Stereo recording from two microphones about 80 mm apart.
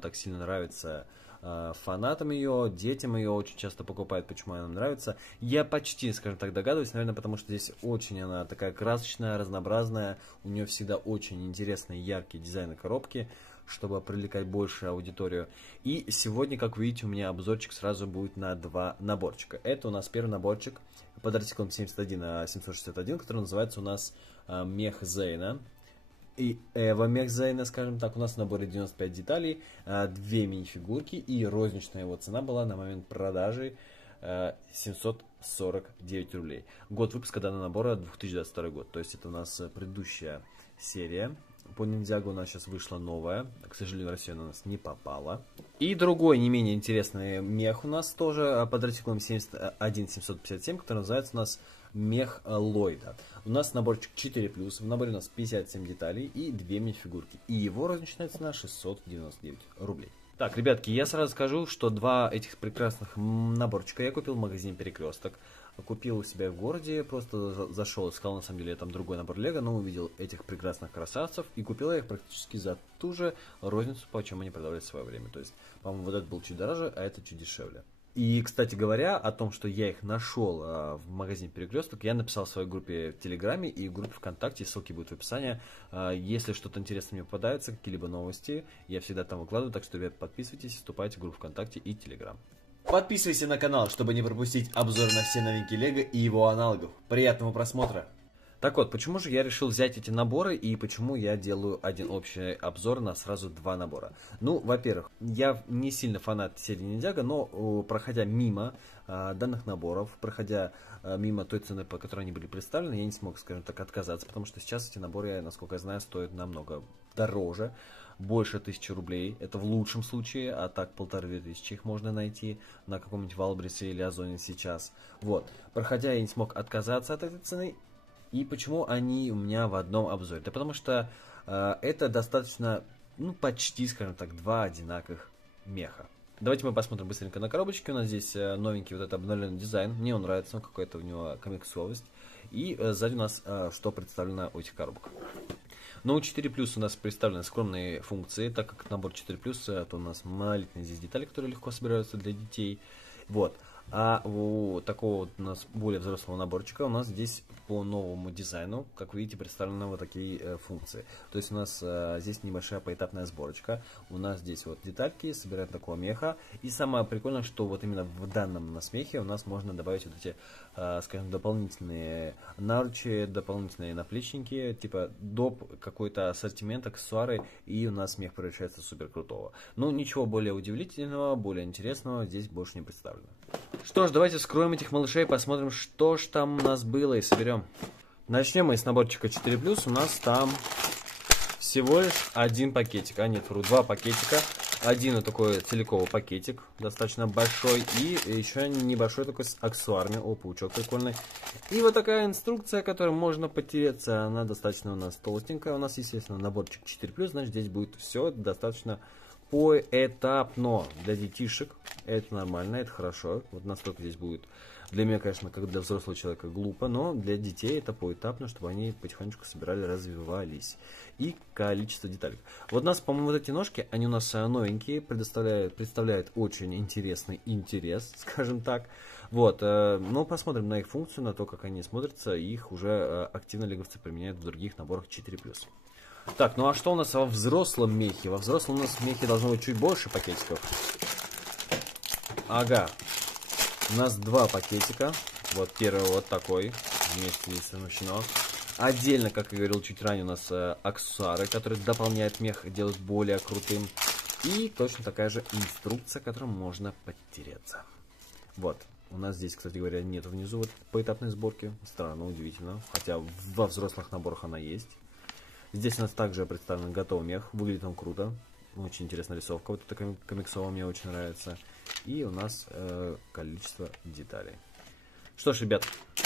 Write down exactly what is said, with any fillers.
так сильно нравится э, фанатам ее, детям ее очень часто покупают, почему она нам нравится. Я почти, скажем так, догадываюсь, наверное, потому что здесь очень она такая красочная, разнообразная, у нее всегда очень интересные, яркие дизайны коробки, чтобы привлекать большую аудиторию. И сегодня, как вы видите, у меня обзорчик сразу будет на два наборчика. Это у нас первый наборчик под артиклом семьдесят один семьсот шестьдесят один, который называется у нас э, Мех Зейна. И Эва Мех Зейна, скажем так, у нас в наборе девяносто пять деталей, две минифигурки, и розничная его цена была на момент продажи семьсот сорок девять рублей. Год выпуска данного набора две тысячи двадцать второй год, то есть это у нас предыдущая серия. По Ниндзяго у нас сейчас вышла новая, к сожалению, в Россию она у нас не попала. И другой не менее интересный мех у нас тоже под артиклом семьдесят один семьсот пятьдесят семь, который называется у нас Мех Ллойда. У нас наборчик четыре плюс, в наборе у нас пятьдесят семь деталей и две минифигурки. И его розничная цена шестьсот девяносто девять рублей. Так, ребятки, я сразу скажу, что два этих прекрасных наборчика я купил в магазине Перекресток. Купил у себя в городе, просто зашел, искал на самом деле там другой набор лего, но увидел этих прекрасных красавцев и купил я их практически за ту же розницу, по чем они продавались в свое время. То есть, по-моему, вот этот был чуть дороже, а это чуть дешевле. И, кстати говоря, о том, что я их нашел а, в магазине Перекресток, я написал в своей группе в Телеграме и в группе ВКонтакте, ссылки будут в описании. А, если что-то интересное мне попадается, какие-либо новости, я всегда там выкладываю, так что, ребят, подписывайтесь, вступайте в группу ВКонтакте и Телеграм. Подписывайся на канал, чтобы не пропустить обзор на все новинки лего и его аналогов. Приятного просмотра! Так вот, почему же я решил взять эти наборы и почему я делаю один общий обзор на сразу два набора? Ну, во-первых, я не сильно фанат серии Ниндзяго, но проходя мимо э, данных наборов, проходя э, мимо той цены, по которой они были представлены, я не смог, скажем так, отказаться, потому что сейчас эти наборы, насколько я знаю, стоят намного дороже, больше тысячи рублей, это в лучшем случае, а так полторы тысячи их можно найти на каком-нибудь Валбрисе или Озоне сейчас. Вот, проходя, я не смог отказаться от этой цены. И почему они у меня в одном обзоре? Да потому что э, это достаточно, ну, почти, скажем так, два одинаковых меха. Давайте мы посмотрим быстренько на коробочке. У нас здесь э, новенький вот этот обновленный дизайн. Мне он нравится, ну, какая-то у него комиксовость. И э, сзади у нас э, что представлено у этих коробок. Но у четыре плюс у нас представлены скромные функции, так как набор четыре плюс, то у нас монолитные здесь детали, которые легко собираются для детей. Вот. А у такого вот у нас более взрослого наборчика у нас здесь по новому дизайну, как вы видите, представлены вот такие э, функции. То есть у нас э, здесь небольшая поэтапная сборочка. У нас здесь вот детальки, собирают такого меха. И самое прикольное, что вот именно в данном насмехе у нас можно добавить вот эти, э, скажем, дополнительные наручи, дополнительные наплечники, типа доп, какой-то ассортимент, аксессуары, и у нас мех превращается в супер крутого. Ну, ничего более удивительного, более интересного здесь больше не представлено. Что ж, давайте вскроем этих малышей, посмотрим, что ж там у нас было, и соберем. Начнем мы с наборчика четыре плюс. У нас там всего лишь один пакетик, а нет, вру, два пакетика. Один вот такой целиковый пакетик, достаточно большой, и еще небольшой такой с аксессуарами. О, паучок прикольный. И вот такая инструкция, которой можно потереться, она достаточно у нас толстенькая. У нас, естественно, наборчик четыре плюс, значит, здесь будет все достаточно поэтапно для детишек. Это нормально, это хорошо. Вот настолько здесь будет. Для меня, конечно, как для взрослого человека глупо, но для детей это поэтапно, чтобы они потихонечку собирали, развивались. И количество деталей. Вот у нас, по-моему, вот эти ножки, они у нас новенькие, предоставляют, представляют очень интересный интерес, скажем так. Вот, но посмотрим на их функцию, на то, как они смотрятся. Их уже активно леговцы применяют в других наборах четыре плюс. Так, ну а что у нас во взрослом мехе? Во взрослом у нас в мехе должно быть чуть больше пакетиков. Ага. У нас два пакетика. Вот первый вот такой. Вместе здесь совмещено. Отдельно, как я говорил чуть ранее, у нас э, аксессуары, которые дополняют мех, делают более крутым. И точно такая же инструкция, которой можно подтереться. Вот. У нас здесь, кстати говоря, нет внизу вот поэтапной сборки. Странно, удивительно. Хотя во взрослых наборах она есть. Здесь у нас также представлен готовый мех. Выглядит он круто. Очень интересная рисовка. Вот эта комиксовая мне очень нравится. И у нас э, количество деталей. Что ж, ребят,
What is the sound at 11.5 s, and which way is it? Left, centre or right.
Speech, left.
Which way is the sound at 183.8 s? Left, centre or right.
Centre.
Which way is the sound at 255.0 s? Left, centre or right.
Left.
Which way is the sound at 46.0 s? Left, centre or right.
Centre.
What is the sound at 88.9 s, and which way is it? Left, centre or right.
Speech, left.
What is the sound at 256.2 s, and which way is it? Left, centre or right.
Speech, centre.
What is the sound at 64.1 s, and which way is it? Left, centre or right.
Speech, left.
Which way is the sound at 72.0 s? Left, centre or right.
Left.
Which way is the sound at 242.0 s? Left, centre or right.
Centre.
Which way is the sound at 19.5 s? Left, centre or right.
Left.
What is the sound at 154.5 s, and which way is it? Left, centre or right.
Speech, centre.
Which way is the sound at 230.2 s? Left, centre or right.
Left.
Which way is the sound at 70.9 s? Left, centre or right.
Centre.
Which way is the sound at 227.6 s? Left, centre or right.
Left.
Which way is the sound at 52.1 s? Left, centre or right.
Left.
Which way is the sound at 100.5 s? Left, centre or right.
Left.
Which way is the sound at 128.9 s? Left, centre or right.
Left.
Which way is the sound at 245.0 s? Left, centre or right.
Left.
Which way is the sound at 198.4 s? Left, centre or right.
Left.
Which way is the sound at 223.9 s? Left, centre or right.
Centre.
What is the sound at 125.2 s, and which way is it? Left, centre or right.
Speech, left.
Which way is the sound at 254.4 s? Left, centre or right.
Left.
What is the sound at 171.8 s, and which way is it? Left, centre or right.
Speech, left.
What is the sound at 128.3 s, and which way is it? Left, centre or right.
Speech, left.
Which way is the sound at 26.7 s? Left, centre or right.
Left.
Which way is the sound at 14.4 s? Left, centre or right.
Left.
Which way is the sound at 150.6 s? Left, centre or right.
Left.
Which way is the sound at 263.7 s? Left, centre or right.
Left.